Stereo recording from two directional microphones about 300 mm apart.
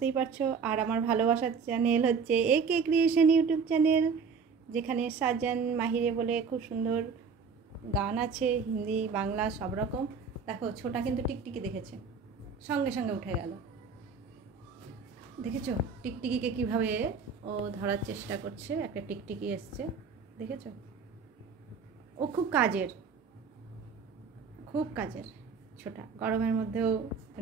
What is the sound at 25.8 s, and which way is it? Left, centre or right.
Speech, centre.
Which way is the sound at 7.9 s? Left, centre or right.
Centre.